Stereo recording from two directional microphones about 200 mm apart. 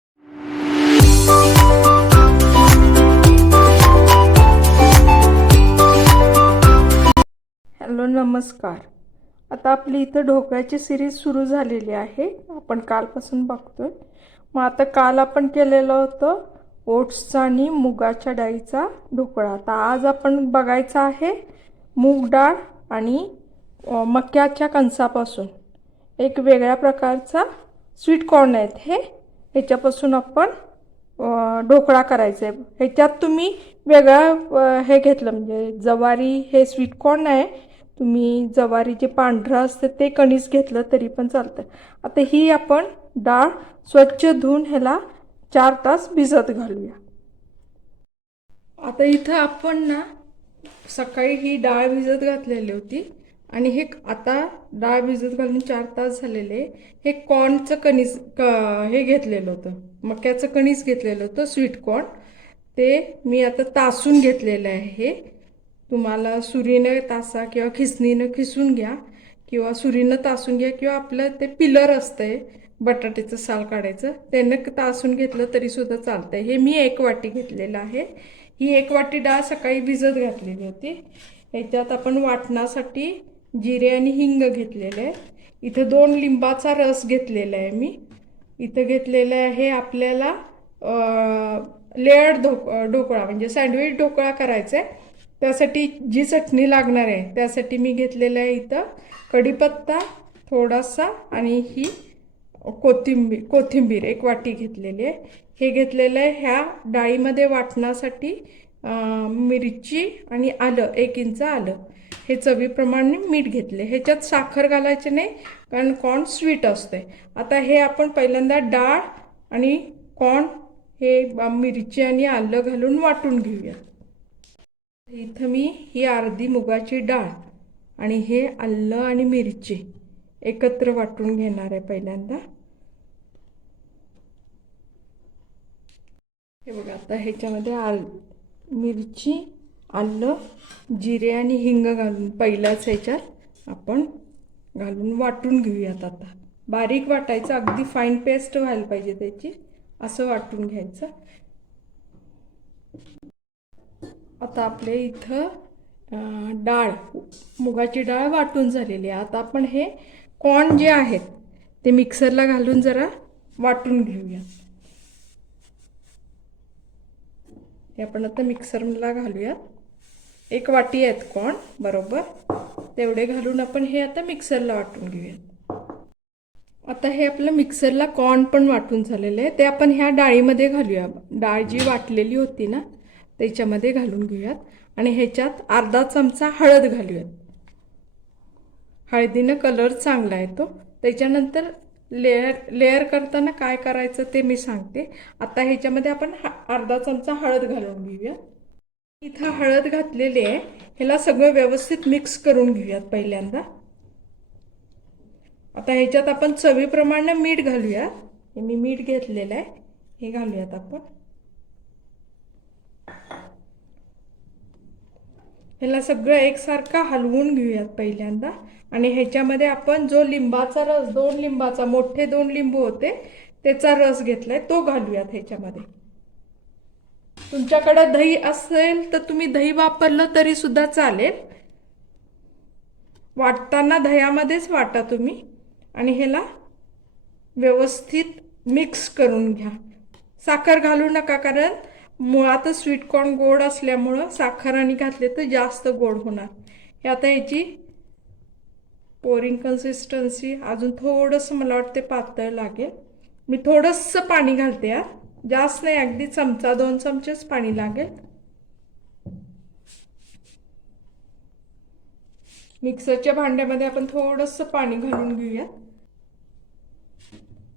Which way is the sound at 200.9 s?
50° right (ahead or behind).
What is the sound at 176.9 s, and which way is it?
A woman's voice, 35° right (ahead or behind).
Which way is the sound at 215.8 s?
50° right (ahead or behind).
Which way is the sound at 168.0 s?
40° right (ahead or behind).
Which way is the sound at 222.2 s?
50° right (ahead or behind).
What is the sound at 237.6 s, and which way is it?
A woman's voice, 50° right (ahead or behind).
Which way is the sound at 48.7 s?
35° right (ahead or behind).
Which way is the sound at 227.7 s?
30° right (ahead or behind).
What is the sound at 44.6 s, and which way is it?
A woman's voice, 10° right (ahead or behind).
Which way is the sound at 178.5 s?
40° right (ahead or behind).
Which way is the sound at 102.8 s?
45° right (ahead or behind).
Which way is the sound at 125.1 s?
55° right (ahead or behind).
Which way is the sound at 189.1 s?
50° right (ahead or behind).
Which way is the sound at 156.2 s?
35° right (ahead or behind).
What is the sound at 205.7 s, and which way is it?
A woman's voice, 50° right (ahead or behind).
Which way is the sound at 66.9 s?
50° right (ahead or behind).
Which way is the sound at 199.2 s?
50° right (ahead or behind).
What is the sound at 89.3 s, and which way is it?
Speech, 40° right (ahead or behind).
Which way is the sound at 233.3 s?
55° right (ahead or behind).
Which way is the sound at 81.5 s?
45° right (ahead or behind).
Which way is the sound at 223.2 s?
50° right (ahead or behind).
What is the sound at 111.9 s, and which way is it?
A woman's voice, 45° right (ahead or behind).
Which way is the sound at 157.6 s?
35° right (ahead or behind).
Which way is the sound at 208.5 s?
35° right (ahead or behind).